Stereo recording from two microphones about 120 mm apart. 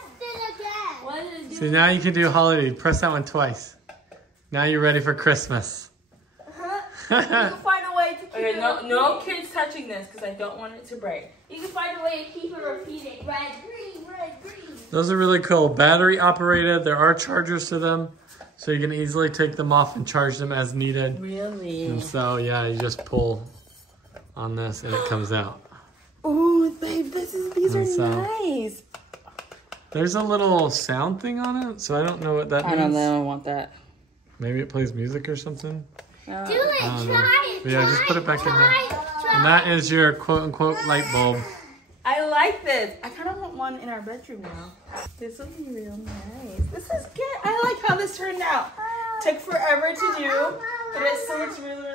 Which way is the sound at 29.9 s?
25° right (ahead or behind).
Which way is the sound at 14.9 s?
30° right (ahead or behind).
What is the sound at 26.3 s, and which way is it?
Speech, 25° right (ahead or behind).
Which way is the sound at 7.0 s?
30° right (ahead or behind).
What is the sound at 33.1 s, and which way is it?
Speech, 50° right (ahead or behind).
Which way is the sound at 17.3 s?
35° right (ahead or behind).